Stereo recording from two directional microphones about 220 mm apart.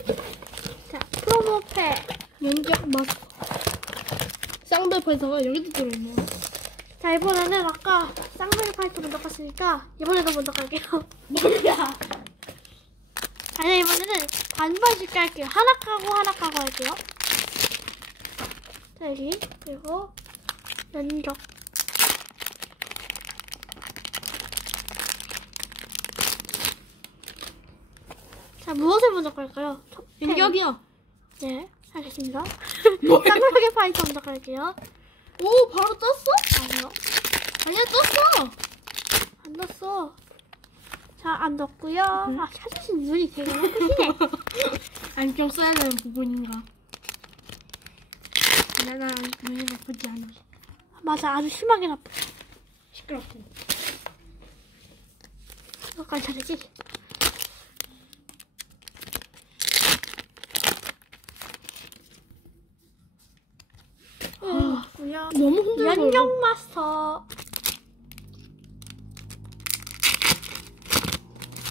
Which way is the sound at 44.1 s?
25° left (ahead or behind).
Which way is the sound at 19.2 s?
40° right (ahead or behind).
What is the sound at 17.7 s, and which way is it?
Crumpling, 40° left (ahead or behind).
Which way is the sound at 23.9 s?
10° left (ahead or behind).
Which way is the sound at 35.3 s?
25° left (ahead or behind).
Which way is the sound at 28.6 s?
Centre (ahead or behind).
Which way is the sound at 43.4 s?
30° left (ahead or behind).